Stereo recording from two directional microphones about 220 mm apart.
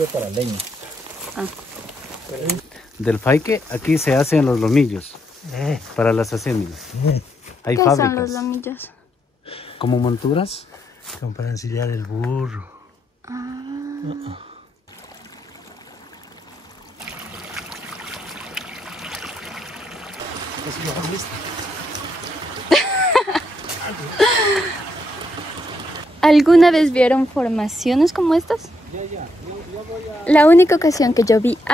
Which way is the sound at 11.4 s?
15° left (ahead or behind).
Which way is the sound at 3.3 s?
15° left (ahead or behind).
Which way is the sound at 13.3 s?
20° right (ahead or behind).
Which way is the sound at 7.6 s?
15° left (ahead or behind).